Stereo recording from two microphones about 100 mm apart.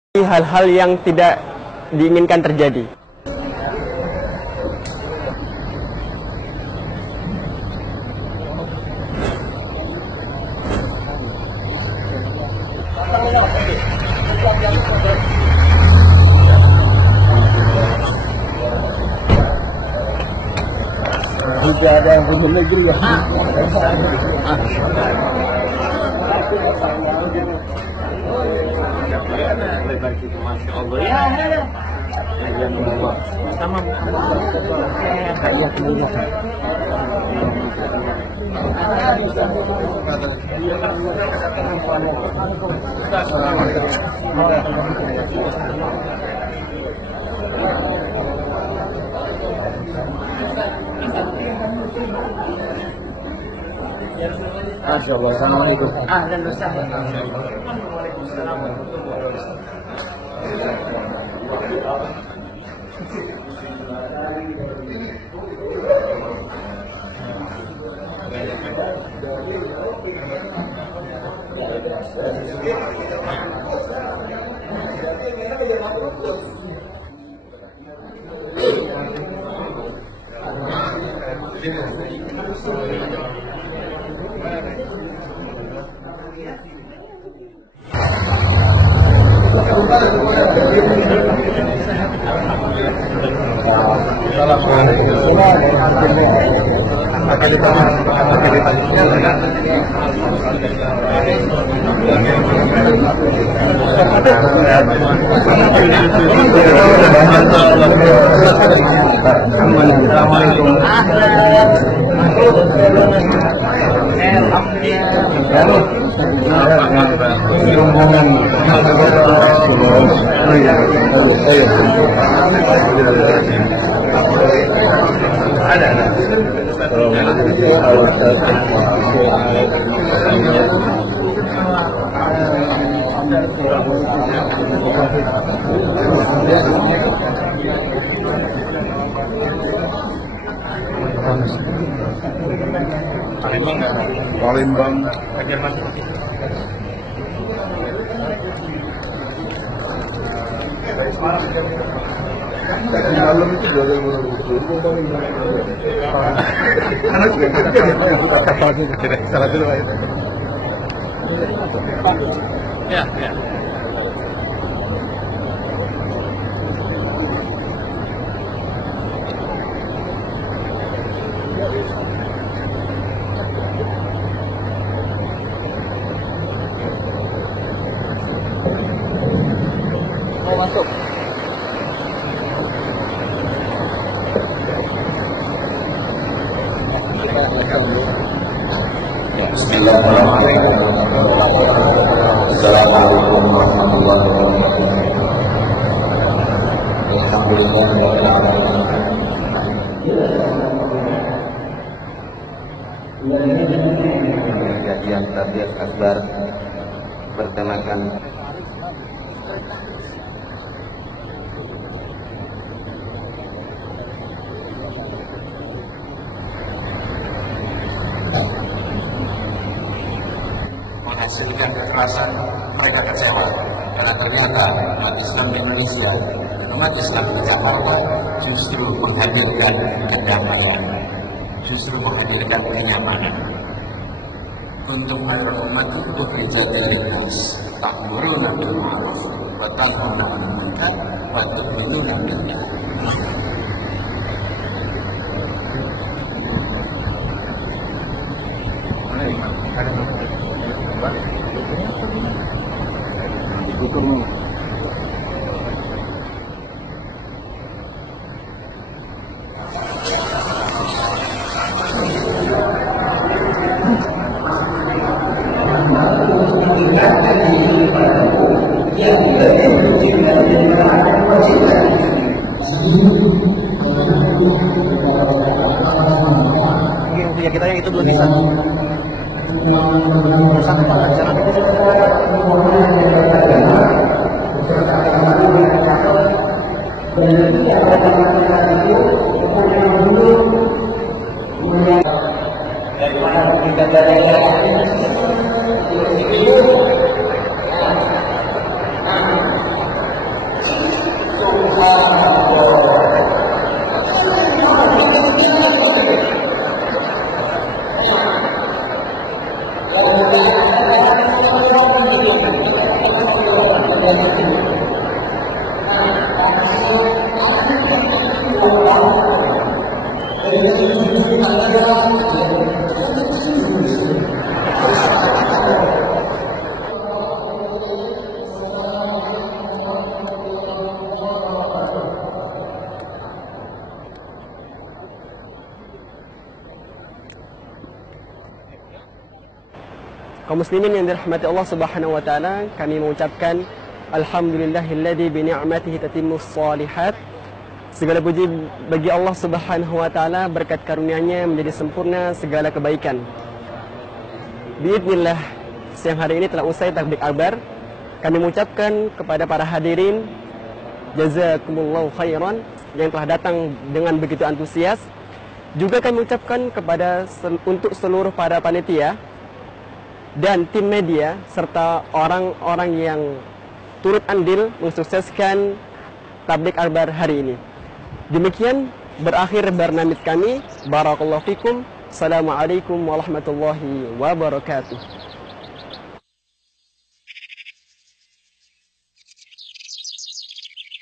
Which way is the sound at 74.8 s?
50° left (ahead or behind).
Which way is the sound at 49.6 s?
40° left (ahead or behind).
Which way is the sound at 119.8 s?
45° right (ahead or behind).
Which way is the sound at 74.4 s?
40° right (ahead or behind).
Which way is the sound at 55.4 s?
40° right (ahead or behind).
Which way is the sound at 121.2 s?
45° left (ahead or behind).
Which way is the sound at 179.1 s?
40° left (ahead or behind).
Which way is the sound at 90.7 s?
40° right (ahead or behind).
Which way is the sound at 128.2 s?
45° right (ahead or behind).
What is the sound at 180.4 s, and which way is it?
Vehicle, 45° left (ahead or behind).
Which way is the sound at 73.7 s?
40° right (ahead or behind).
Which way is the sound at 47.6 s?
40° left (ahead or behind).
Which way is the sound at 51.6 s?
35° left (ahead or behind).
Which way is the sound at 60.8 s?
35° left (ahead or behind).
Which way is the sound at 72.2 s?
45° left (ahead or behind).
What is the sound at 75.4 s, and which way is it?
Speech, 45° left (ahead or behind).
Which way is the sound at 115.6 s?
45° left (ahead or behind).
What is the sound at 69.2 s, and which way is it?
Speech, 45° right (ahead or behind).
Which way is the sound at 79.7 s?
40° left (ahead or behind).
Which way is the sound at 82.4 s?
50° left (ahead or behind).